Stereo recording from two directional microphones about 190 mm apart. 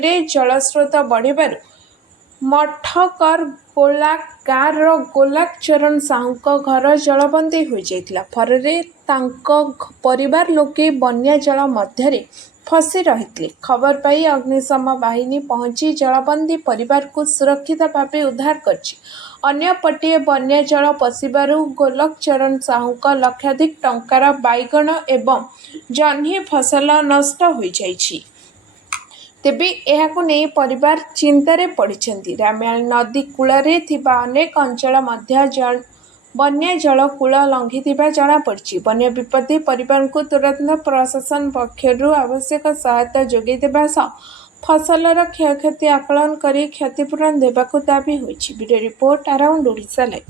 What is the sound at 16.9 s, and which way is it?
A woman's voice, 20° right (ahead or behind).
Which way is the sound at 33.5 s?
25° right (ahead or behind).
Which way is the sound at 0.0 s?
30° right (ahead or behind).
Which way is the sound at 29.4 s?
20° right (ahead or behind).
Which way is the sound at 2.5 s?
30° right (ahead or behind).